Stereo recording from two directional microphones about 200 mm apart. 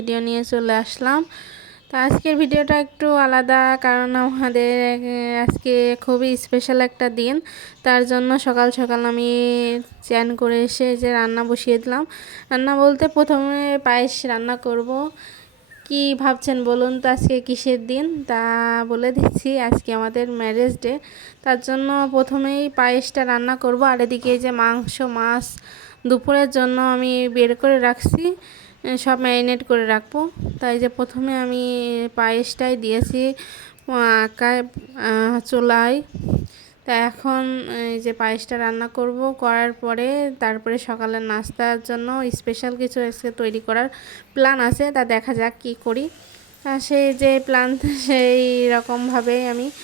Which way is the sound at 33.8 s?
45° right (ahead or behind).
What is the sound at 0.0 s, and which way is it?
A woman's voice, 45° right (ahead or behind).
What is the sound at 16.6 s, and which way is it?
A woman's voice, 35° right (ahead or behind).